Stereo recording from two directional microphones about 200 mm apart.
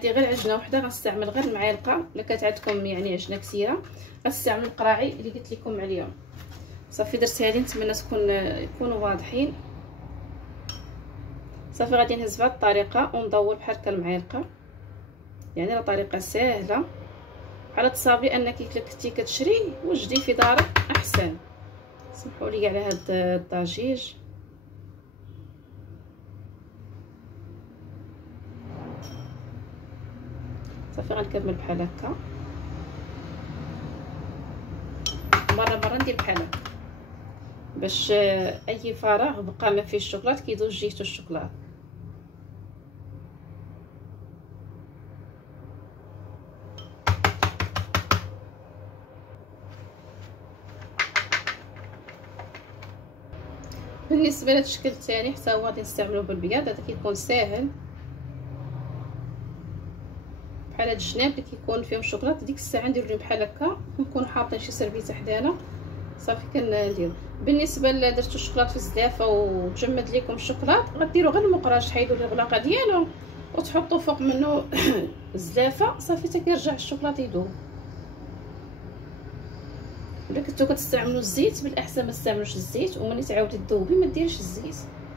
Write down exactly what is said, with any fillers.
غير عجنه وحده غنستعمل غير المعالقه. الا كانت عندكم يعني عجنه كثيره غنستعمل القراعي اللي قلت لكم عليهم. صافي درت هذه، نتمنى تكون يكونوا واضحين. صافي غادي نهز بهذه الطريقه وندور بحال هكا المعالقه، يعني راه طريقه سهله. على تصابي انك كنتي كتشري وجدي في دارك احسن. سمحوا لي على هاد الضجيج. صافي غنكمل بحال هكا، مره مره ندير بحال هكا باش اي فراغ بقى ما فيه الشوكولات كيدوز جيتو الشوكولات. بالنسبه لهاد الشكل الثاني حتى هو غادي نستعملوه بالبياض. هذا كيكون ساهل بحال هاد الجناب اللي كيكون فيهم الشوكولات. ديك الساعه نديرو بحال هكا ونكونوا حاطين شي سربيته حدانا. صافي كنديرو. بالنسبه لدرتو الشوكولات في الزلافه وتجمد لكم الشوكولات غديروا غير المقراش، تحيدوا الغلاقه ديالو وتحطوا فوق منه الزلافه. صافي حتى كيرجع الشوكولات يذوب. الا كنتو كتستعملوا الزيت بالاحسن ما تستعملوش الزيت، وملي تعاودي تذوبي ما ديريش الزيت.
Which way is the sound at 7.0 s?
45° right (ahead or behind).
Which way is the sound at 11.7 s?
40° right (ahead or behind).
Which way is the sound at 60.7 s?
35° right (ahead or behind).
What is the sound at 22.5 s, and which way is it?
A woman's voice, 40° right (ahead or behind).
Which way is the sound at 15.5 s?
40° right (ahead or behind).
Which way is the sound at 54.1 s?
45° right (ahead or behind).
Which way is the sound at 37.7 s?
40° right (ahead or behind).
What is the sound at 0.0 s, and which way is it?
A woman's voice, 45° right (ahead or behind).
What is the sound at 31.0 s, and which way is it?
A woman's voice, 35° right (ahead or behind).